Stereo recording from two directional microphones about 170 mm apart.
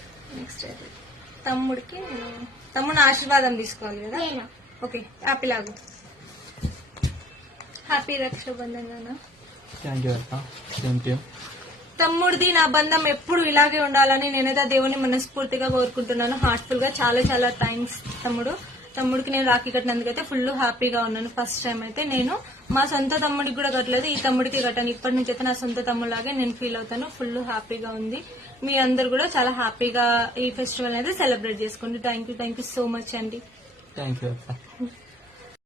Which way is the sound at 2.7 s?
15° right (ahead or behind).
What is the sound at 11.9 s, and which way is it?
Speech, 15° right (ahead or behind).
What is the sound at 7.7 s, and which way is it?
A woman's voice, 15° right (ahead or behind).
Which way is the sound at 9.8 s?
10° right (ahead or behind).